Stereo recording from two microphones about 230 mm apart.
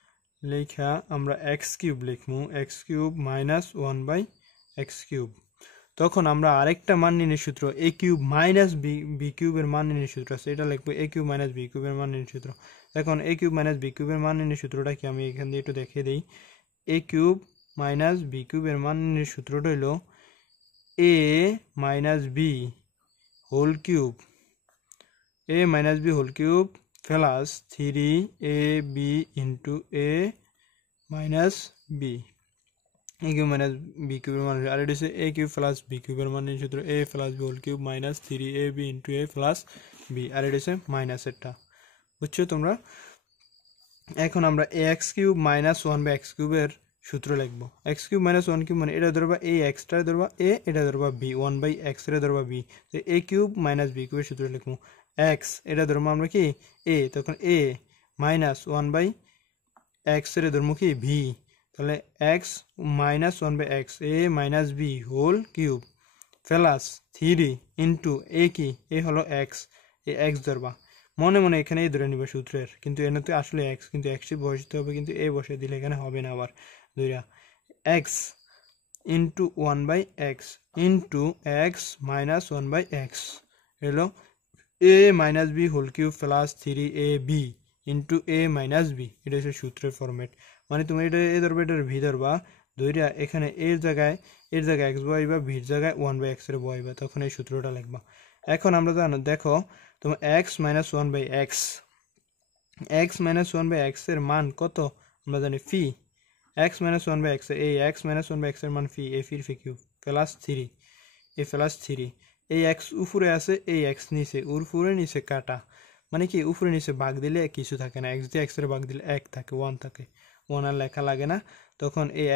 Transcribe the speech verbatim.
लेखा আমরা x cube লিখমু x cube minus one by x cube তখন আমরা আরেকটা মান নির্ণয়ের সূত্র a cube minus b b কিউবের মান নির্ণয়ের সূত্র আছে এটা লিখব a কিউব মাইনাস b কিউবের মান নির্ণয়ের সূত্র এখন a কিউব মাইনাস b কিউবের মান নির্ণয়ের সূত্রটা কি আমি এখান দিয়ে একটু দেখিয়ে দেই a কিউব মাইনাস b কিউবের মান নির্ণয়ের সূত্রটা হলো a minus b whole cube a minus b whole cube plus three A B into a minus b a cube minus b কিউবের মান আর এটা হচ্ছে a কিউব প্লাস b কিউবের মান নির্ণয়ের সূত্র a plus b whole cube minus three A B into a plus b আর এটা হচ্ছে মাইনাস এটা বুঝছো তোমরা এখন আমরা x cube minus one by x কিউবের সূত্র লিখব x cube minus one cube মানে এটা ধরবা a x টা ধরবা a এটা ধরবা b ওয়ান বাই x এর ধরবা b তো a কিউব মাইনাস b কিউবের সূত্র লিখব x এটা ধরবা আমরা কি a তখন a minus one by x এর ধরমু কি b তাহলে x minus one by x a minus b whole cube plus three into a কি a হলো x এই x ধরবা মনে মনে এখানে এই ধরে নিবা সূত্রের কিন্তু এনাতে আসলে x কিন্তু x এ বসাতে হবে কিন্তু a বসিয়ে দিলে এখানে হবে না আবার দুইটা x into one by x into x minus one by x হলো a minus b whole cube plus three A B into a minus b এটা হচ্ছে সূত্রের ফরম্যাট মানে তুমি এটা a ধরবা এটার v ধরবা দুইটা এখানে a এর জায়গায় এর জায়গায় x বসাইবা v এর জায়গায় ওয়ান বাই x এর বসাইবা তখন এই সূত্রটা লিখবা এখন আমরা জানো দেখো তোমার x minus one by x x minus one by x এর মান কত আমরা জানি ফি x minus one by x এই x minus one by x এর মান ফি a ফির ফি cube plus three a plus three এই x উপরে আছে এই x নিচে উপরে নিচে কাটা মানে কি উপরে নিচে ভাগ দিলে কিছু থাকে না x দিয়ে x এর ভাগ দিলে এক থাকে ওয়ান থাকে ওয়ান আর লেখা লাগে না তখন এই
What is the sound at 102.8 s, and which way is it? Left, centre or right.
Speech, left.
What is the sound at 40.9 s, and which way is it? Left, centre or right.
Speech, left.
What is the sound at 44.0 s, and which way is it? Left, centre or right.
Speech, left.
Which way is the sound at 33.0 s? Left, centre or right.
Left.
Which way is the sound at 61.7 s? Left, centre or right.
Left.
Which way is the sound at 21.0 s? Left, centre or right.
Left.